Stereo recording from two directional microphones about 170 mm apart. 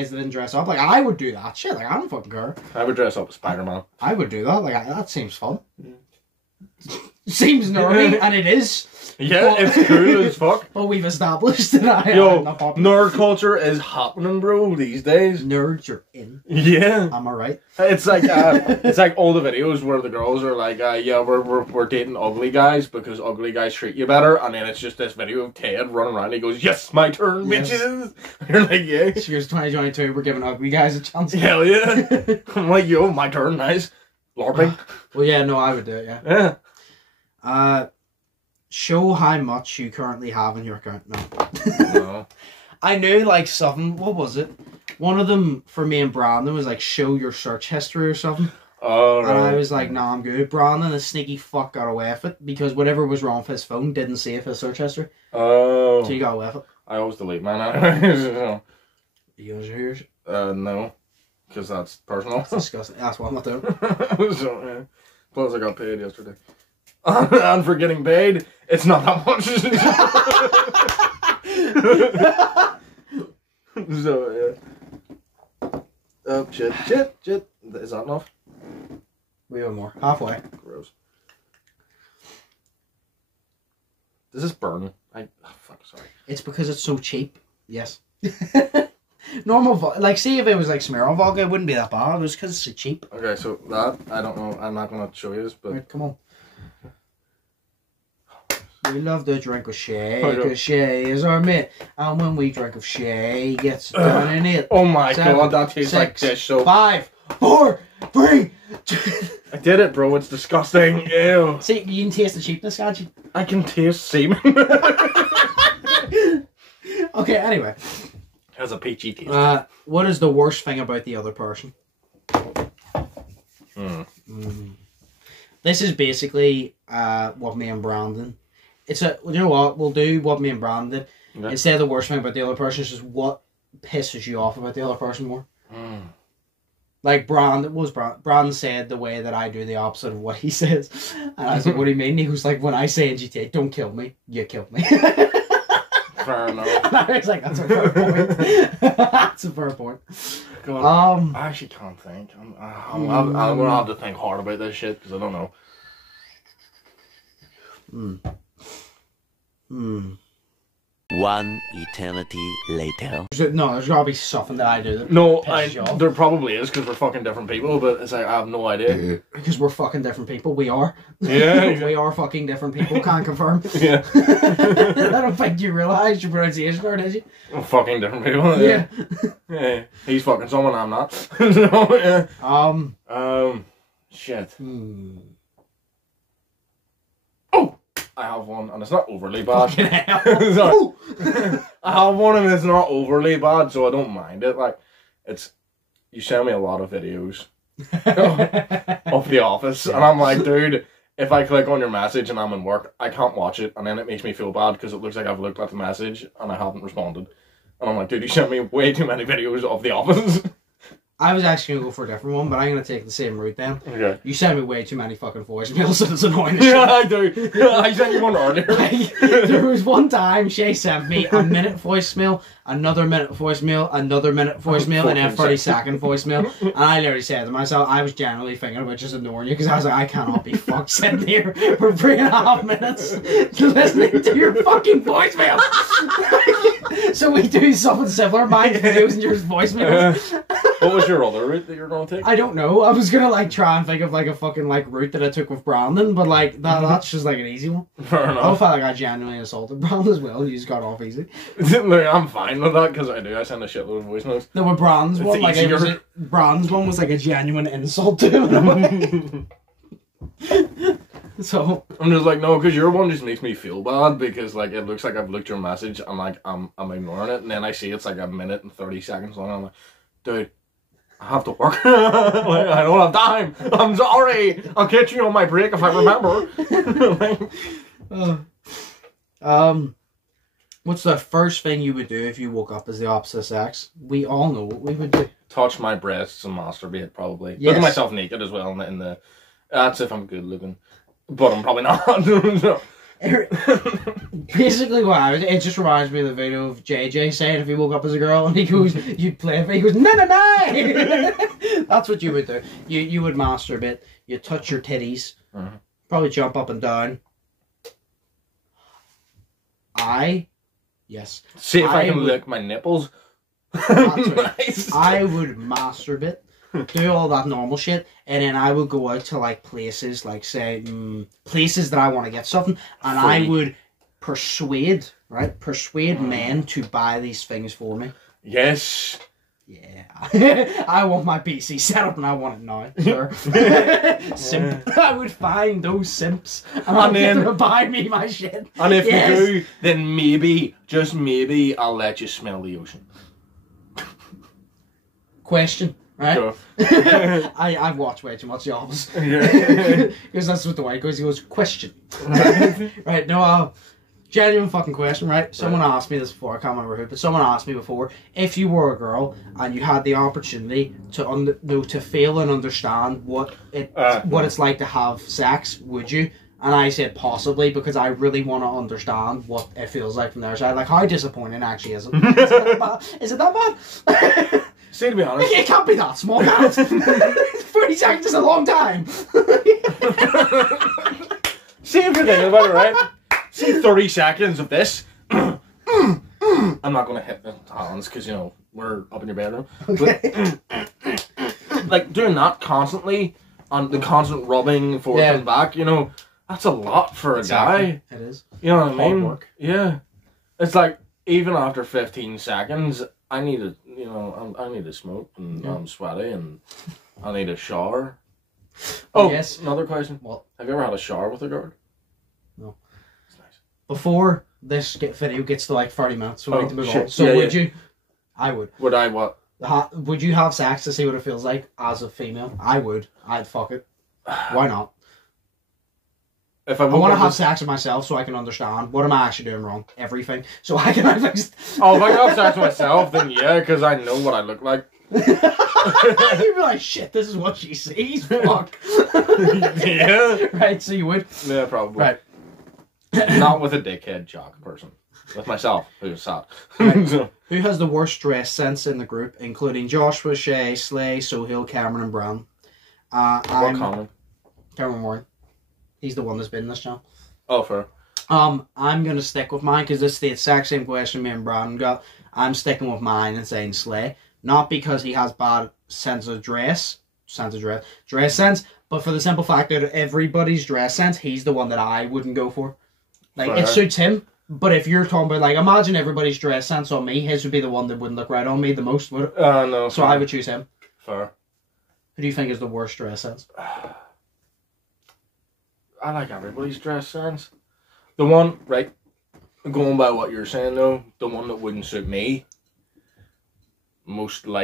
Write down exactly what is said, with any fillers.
Then dress up. Like, I would do that shit. Like, I don't fucking care. I would dress up as Spider-Man. I would do that. Like, I, that seems fun. Yeah. Seems nerdy, and it is. Yeah, but, it's cool as fuck. But we've established that I Yo, am not popular. Nerd culture is happening, bro, these days. Nerds are in. Yeah. Am I right? It's like uh, it's like all the videos where the girls are like, uh, yeah, we're, we're, we're dating ugly guys because ugly guys treat you better. And then it's just this video of Ted running around and he goes, yes, my turn, yes. bitches. You're like, yeah. Cheers twenty twenty-two, we're giving ugly guys a chance. Hell yeah. I'm like, yo, my turn, nice. LARPing. Well, yeah, no, I would do it, yeah. Yeah. Uh... Show how much you currently have in your account. No. no. I knew like something. What was it? One of them for me and Brandon was like show your search history or something. Oh, right. And I was like, nah, I'm good. Brandon, the sneaky fuck, got away with it because whatever was wrong with his phone didn't save his search history. Oh. So he got away with it. I always delete mine anyway. You gonna show yours? Uh, no. Because that's personal. That's disgusting. That's what I'm not doing. so, yeah. Plus I got paid yesterday. And for getting paid, it's not that much. so, yeah. Oh, shit, shit, shit. Is that enough? We have more. Halfway. Gross. Does this burn? I, oh, fuck, sorry. It's because it's so cheap. Yes. Normal, like, see if it was like Smirnoff vodka, it wouldn't be that bad. It was because it's so cheap. Okay, so that, I don't know, I'm not going to show you this, but... Right, come on. We love to drink with Shay, because Shay is our mate. And when we drink with Shay, he gets done in it. Oh my Seven, god, that tastes six, like this, so... Five, four, three, two... I did it, bro, it's disgusting. Ew. See, you can taste the cheapness, can't you? I can taste semen. Okay, anyway. Has a peachy taste. Uh, what is the worst thing about the other person? Mm. Mm. This is basically uh, what me and Brandon... It's a, you know what, we'll do what me and Brandon did. Yeah. Instead of the worst thing about the other person, it's just what pisses you off about the other person more. Mm. Like Brandon, was Brandon, Brandon said the way that I do the opposite of what he says. And I was like, what do you mean? He was like, when I say in G T A, don't kill me, you killed me. Fair enough. And I was like, that's a fair point. That's a fair point. God, um, I actually can't think. I'm, I'm, I'm, I'm going to have to think hard about this shit because I don't know. Hmm. Hmm. One eternity later. No, there's gotta be something that I do that No, I, there probably is because we're fucking different people, but it's like I have no idea. Because we're fucking different people, we are. Yeah. We are fucking different people, can't confirm. Yeah. I don't think you realise your pronunciation there, did you? We're fucking different people, yeah. Yeah. Yeah. He's fucking someone, I'm not. So, yeah. Um. Um. Shit. Hmm. Oh! I have one, and it's not overly bad. I have one, and it's not overly bad, so I don't mind it. Like, it's you send me a lot of videos of The Office, and I'm like, dude, if I click on your message and I'm in work, I can't watch it, and then it makes me feel bad because it looks like I've looked at the message and I haven't responded, and I'm like, dude, you sent me way too many videos of The Office. I was actually going to go for a different one, but I'm going to take the same route then. Okay. You send me way too many fucking voicemails, so it's annoying as shit. Yeah, I do. Yeah, I sent you one earlier. Like, there was one time Shay sent me a minute voicemail, another minute voicemail, another minute voicemail, and then a thirty second voicemail. And I literally said to myself, I was generally thinking about just ignoring you, because I was like, I cannot be fucked sitting here for three and a half minutes listening to your fucking voicemail. So we do something similar, mine videos and yours voicemails. Uh, what was your other route that you're going to take? I don't know. I was going to like try and think of like a fucking like route that I took with Brandon, but like that, that's just like an easy one. Fair enough. I felt like I genuinely assaulted Brandon as well. You just got off easy. Look, I'm fine with that because I do. I send a shitload of voice notes. No, but Brandon's one, like it was a, Brandon's one was like a genuine insult to him. So I'm just like, no, because your one just makes me feel bad because like it looks like I've looked your message and like I'm I'm ignoring it, and then I see it's like a minute and thirty seconds long, and I'm like, dude, I have to work. Like, I don't have time. I'm sorry. I'll catch you on my break if I remember. Like, uh, um, what's the first thing you would do if you woke up as the opposite sex? We all know what we would do. Touch my breasts and masturbate, probably. Yes. Look at myself naked as well in the. In the that's if I'm good looking. But I'm probably not. No. Basically what I was, it just reminds me of the video of J J saying if he woke up as a girl and he goes, you'd play it, he goes, no, no, no. That's what you would do. You you would masturbate, you touch your titties, uh-huh. Probably jump up and down. I, yes. See if I, I can would, lick my nipples. Nice. I would masturbate. Do all that normal shit, and then I would go out to like places, like say mm, places that I want to get something, and Free. I would persuade, right, persuade mm. men to buy these things for me. Yes. Yeah. I want my P C set up, and I want it now, sir. Simp. Yeah. I would find those simps, and, and I'll then, get them to buy me my shit. And if yes. you do, then maybe, just maybe, I'll let you smell the ocean. Question. Right? Sure. I, I've watched way too much The Office. Because that's what the white goes. He goes, question. Right? Right, no, uh, genuine fucking question, right? Someone right. asked me this before, I can't remember who, but someone asked me before, if you were a girl and you had the opportunity to under, no, to feel and understand what it uh, what it's like to have sex, would you? And I said possibly, because I really want to understand what it feels like from their side. Like, how disappointing actually is it? Is it that bad? Is it that bad? See, to be honest, it can't be that small, man. thirty seconds is a long time. See, if you're thinking about it, right? See, thirty seconds of this. I'm not going to hit the hands because, you know, we're up in your bedroom. Okay. But, like, doing that constantly, on the constant rubbing forth yeah. and back, you know, that's a lot for exactly. a guy. It is. You know what I mean? Work. Yeah. It's like, even after fifteen seconds, I need to, you know, I need to smoke, and yeah. I'm sweaty, and I need a shower. Oh, yes. Another question. What? Have you ever had a shower with a girl? No. It's nice. Before this video gets to like thirty minutes, so we oh, need to move shit. on. So yeah, would yeah. you? I would. Would I what? Ha would you have sex to see what it feels like as a female? I would. I'd fuck it. Why not? If I, I want to have sex with myself so I can understand what am I actually doing wrong. Everything. So I can have sex. Oh, if I can have sex with myself, then yeah, because I know what I look like. You'd be like, shit, this is what she sees. Fuck. Yeah. Right, so you would? Yeah, probably. Right. Not with a dickhead jock person. With myself, who's sad. Right. So. Who has the worst dress sense in the group, including Joshua, Shay, Slay, Sohail, Cameron, and Brown? Uh, what I'm Cameron? Cameron Warren. He's the one that's been in this channel. Oh, fair. Um, I'm going to stick with mine because this is the exact same question me and Brandon got. I'm sticking with mine and saying Slay. Not because he has bad sense of dress, sense of dress, dress sense, but for the simple fact that everybody's dress sense, he's the one that I wouldn't go for. Like, fair. It suits him, but if you're talking about, like, imagine everybody's dress sense on me, his would be the one that wouldn't look right on me the most, would it? Uh, no. So fair. I would choose him. Fair. Who do you think is the worst dress sense? I like everybody's dress sense. The one, right, going by what you're saying though, the one that wouldn't suit me, most likely.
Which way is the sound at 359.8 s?
30° right (ahead or behind).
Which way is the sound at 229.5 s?
30° right (ahead or behind).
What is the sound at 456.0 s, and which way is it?
Speech, 25° right (ahead or behind).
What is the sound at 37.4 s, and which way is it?
Speech, 30° right (ahead or behind).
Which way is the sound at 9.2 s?
5° left (ahead or behind).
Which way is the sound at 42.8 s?
35° right (ahead or behind).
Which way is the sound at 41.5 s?
35° right (ahead or behind).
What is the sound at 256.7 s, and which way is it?
Speech, 50° right (ahead or behind).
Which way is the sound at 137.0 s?
30° right (ahead or behind).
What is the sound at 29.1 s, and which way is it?
Speech, 30° right (ahead or behind).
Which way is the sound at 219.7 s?
30° right (ahead or behind).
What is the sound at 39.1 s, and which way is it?
Speech, 30° right (ahead or behind).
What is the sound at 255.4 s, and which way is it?
Speech, 35° right (ahead or behind).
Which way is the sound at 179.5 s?
Centre (ahead or behind).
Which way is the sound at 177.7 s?
Centre (ahead or behind).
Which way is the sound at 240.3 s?
35° right (ahead or behind).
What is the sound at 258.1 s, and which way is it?
Speech, 35° right (ahead or behind).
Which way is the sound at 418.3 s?
30° right (ahead or behind).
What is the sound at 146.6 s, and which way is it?
Speech, 30° right (ahead or behind).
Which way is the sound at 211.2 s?
35° right (ahead or behind).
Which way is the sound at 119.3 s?
35° right (ahead or behind).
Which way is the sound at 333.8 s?
30° right (ahead or behind).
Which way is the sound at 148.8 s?
30° right (ahead or behind).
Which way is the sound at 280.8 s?
30° right (ahead or behind).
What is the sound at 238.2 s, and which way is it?
Speech, 30° right (ahead or behind).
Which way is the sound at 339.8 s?
5° right (ahead or behind).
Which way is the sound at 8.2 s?
30° right (ahead or behind).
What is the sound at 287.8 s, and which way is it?
Speech, centre (ahead or behind).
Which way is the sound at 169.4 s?
30° right (ahead or behind).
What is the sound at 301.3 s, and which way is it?
Speech, 35° right (ahead or behind).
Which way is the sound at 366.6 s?
30° right (ahead or behind).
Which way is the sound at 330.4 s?
30° right (ahead or behind).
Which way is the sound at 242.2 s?
30° right (ahead or behind).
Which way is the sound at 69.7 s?
35° right (ahead or behind).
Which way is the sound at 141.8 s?
30° right (ahead or behind).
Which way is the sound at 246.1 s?
35° right (ahead or behind).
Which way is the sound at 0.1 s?
25° right (ahead or behind).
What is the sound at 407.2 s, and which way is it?
Speech, centre (ahead or behind).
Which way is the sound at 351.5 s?
30° right (ahead or behind).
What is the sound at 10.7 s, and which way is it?
Speech, 35° right (ahead or behind).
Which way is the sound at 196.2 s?
Centre (ahead or behind).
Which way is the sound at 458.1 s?
35° right (ahead or behind).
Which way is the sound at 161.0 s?
Centre (ahead or behind).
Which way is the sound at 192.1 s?
5° right (ahead or behind).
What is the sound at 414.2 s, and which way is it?
Speech, 30° right (ahead or behind).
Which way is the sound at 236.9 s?
30° right (ahead or behind).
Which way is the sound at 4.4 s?
30° right (ahead or behind).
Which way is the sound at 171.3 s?
5° left (ahead or behind).